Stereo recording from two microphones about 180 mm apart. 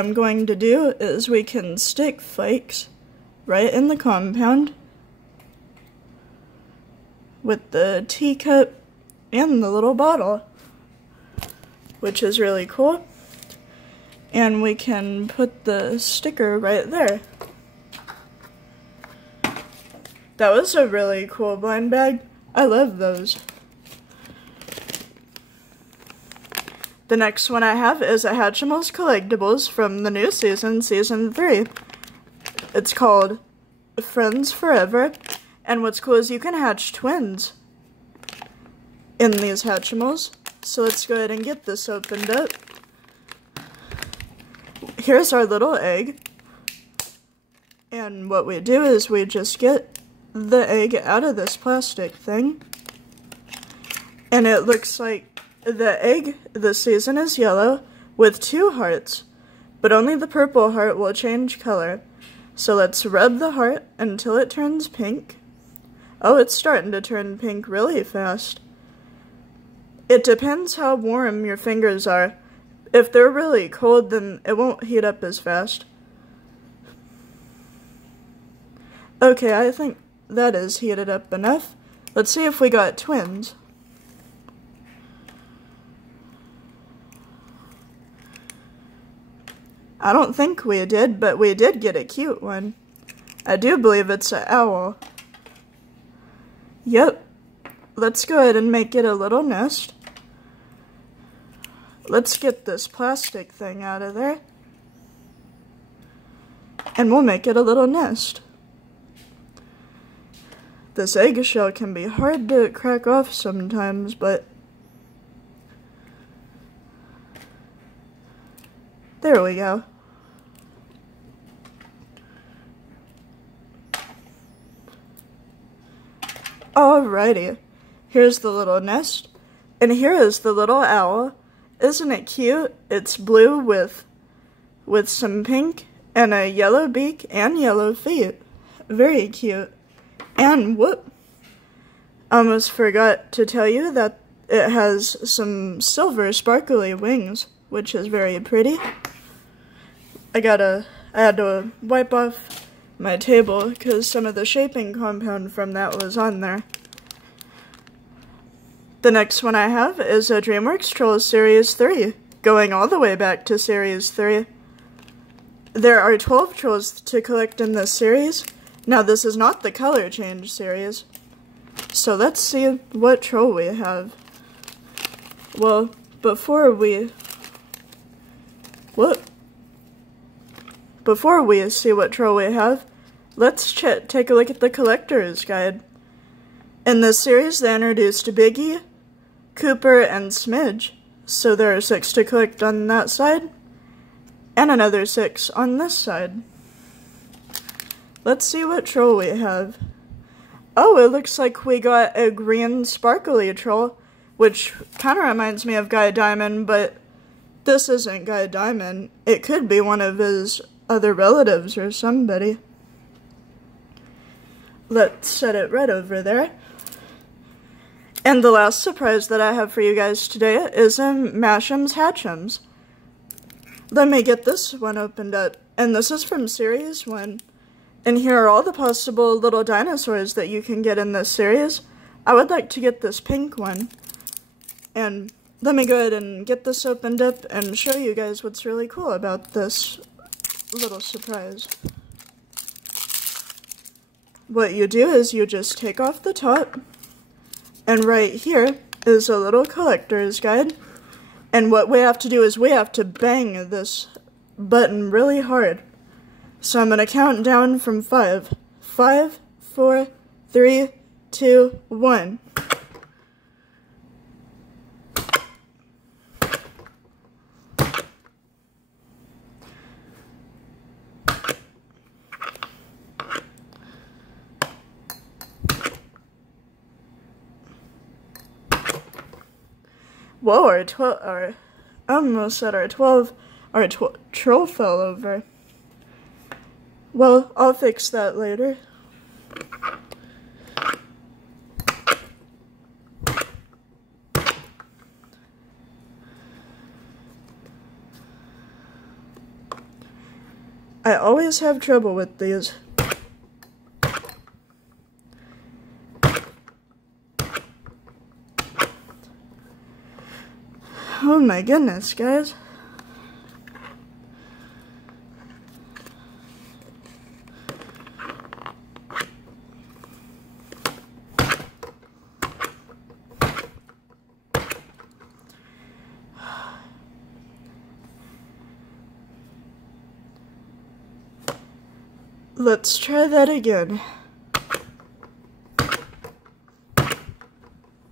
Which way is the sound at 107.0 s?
20° right (ahead or behind).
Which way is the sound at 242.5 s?
10° left (ahead or behind).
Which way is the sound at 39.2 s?
15° right (ahead or behind).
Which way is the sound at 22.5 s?
35° right (ahead or behind).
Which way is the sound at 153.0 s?
30° right (ahead or behind).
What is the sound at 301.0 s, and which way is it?
Speech, 15° right (ahead or behind).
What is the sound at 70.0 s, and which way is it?
Speech, 15° right (ahead or behind).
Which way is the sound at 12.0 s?
10° right (ahead or behind).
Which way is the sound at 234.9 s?
25° right (ahead or behind).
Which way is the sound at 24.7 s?
40° right (ahead or behind).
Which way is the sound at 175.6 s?
25° right (ahead or behind).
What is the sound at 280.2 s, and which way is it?
Speech, 15° right (ahead or behind).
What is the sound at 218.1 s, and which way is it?
Speech, centre (ahead or behind).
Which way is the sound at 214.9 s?
10° right (ahead or behind).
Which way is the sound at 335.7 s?
10° left (ahead or behind).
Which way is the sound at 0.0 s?
30° right (ahead or behind).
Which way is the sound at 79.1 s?
15° right (ahead or behind).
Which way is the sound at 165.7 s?
15° right (ahead or behind).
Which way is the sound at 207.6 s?
25° right (ahead or behind).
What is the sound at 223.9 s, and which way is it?
A woman's voice, 20° right (ahead or behind).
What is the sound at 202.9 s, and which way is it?
Speech, 15° right (ahead or behind).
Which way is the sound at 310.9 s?
20° right (ahead or behind).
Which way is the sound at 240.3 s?
10° left (ahead or behind).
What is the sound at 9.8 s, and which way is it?
Speech, 5° right (ahead or behind).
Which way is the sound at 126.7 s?
15° right (ahead or behind).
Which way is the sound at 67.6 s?
15° right (ahead or behind).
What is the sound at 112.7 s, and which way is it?
Speech, 15° right (ahead or behind).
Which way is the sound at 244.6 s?
15° right (ahead or behind).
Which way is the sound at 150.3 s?
Centre (ahead or behind).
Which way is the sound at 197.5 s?
20° right (ahead or behind).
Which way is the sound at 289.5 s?
5° left (ahead or behind).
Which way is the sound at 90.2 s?
20° right (ahead or behind).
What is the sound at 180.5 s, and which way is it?
Speech, 15° right (ahead or behind).